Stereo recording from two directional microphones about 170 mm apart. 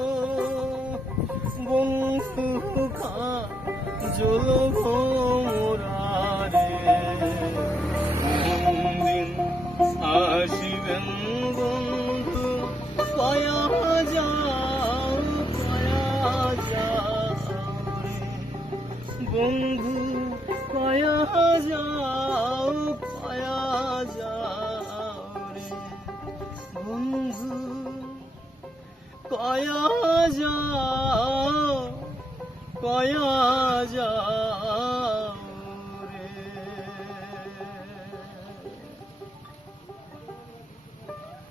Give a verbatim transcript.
বন্ধু কাজল ভোমরারে দিন আসিবেন বন্ধু পায়া যাও পায়া যাও বন্ধু পায়া যাও পায়া যাও রে বন্ধু পায়া যাও পায়া যাও রে।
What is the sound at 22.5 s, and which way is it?
Music, 5° right (ahead or behind).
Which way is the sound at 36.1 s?
Centre (ahead or behind).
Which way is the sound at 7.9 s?
10° right (ahead or behind).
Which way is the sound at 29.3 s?
5° right (ahead or behind).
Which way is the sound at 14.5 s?
30° left (ahead or behind).